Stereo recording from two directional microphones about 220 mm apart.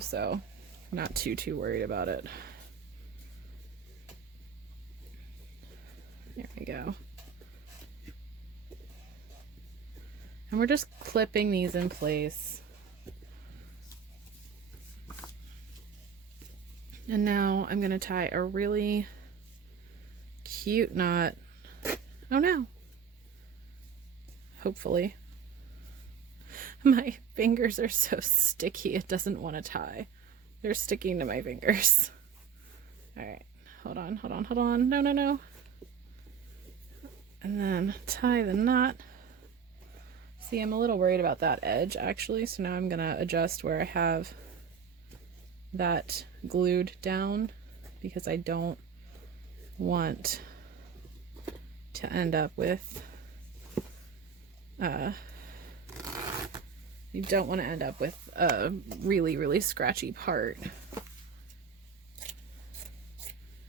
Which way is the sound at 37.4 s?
40° right (ahead or behind).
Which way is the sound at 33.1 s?
40° right (ahead or behind).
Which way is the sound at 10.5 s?
45° right (ahead or behind).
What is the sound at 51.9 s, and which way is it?
Speech, 45° right (ahead or behind).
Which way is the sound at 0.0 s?
45° right (ahead or behind).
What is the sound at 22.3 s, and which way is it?
Speech, 40° right (ahead or behind).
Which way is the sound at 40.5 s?
45° right (ahead or behind).